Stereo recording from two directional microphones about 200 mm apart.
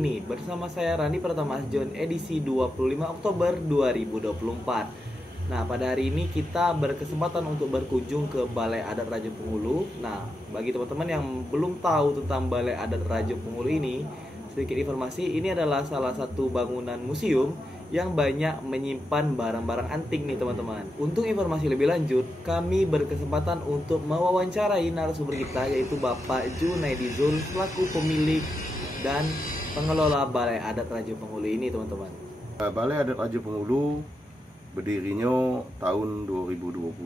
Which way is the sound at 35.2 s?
5° right (ahead or behind).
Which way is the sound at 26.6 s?
15° right (ahead or behind).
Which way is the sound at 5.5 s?
Centre (ahead or behind).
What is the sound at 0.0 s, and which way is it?
Speech, centre (ahead or behind).